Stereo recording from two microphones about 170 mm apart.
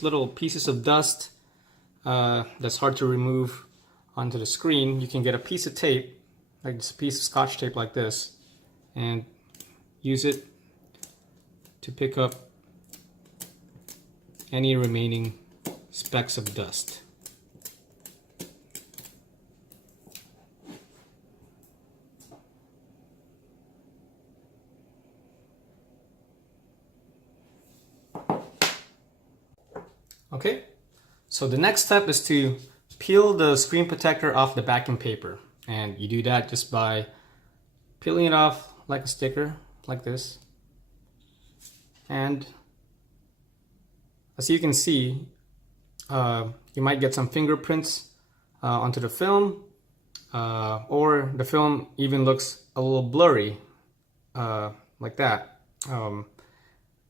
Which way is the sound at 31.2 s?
25° right (ahead or behind).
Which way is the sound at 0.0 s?
35° right (ahead or behind).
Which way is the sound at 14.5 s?
40° right (ahead or behind).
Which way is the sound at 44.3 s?
20° right (ahead or behind).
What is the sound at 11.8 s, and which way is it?
Speech, 35° right (ahead or behind).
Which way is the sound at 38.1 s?
25° right (ahead or behind).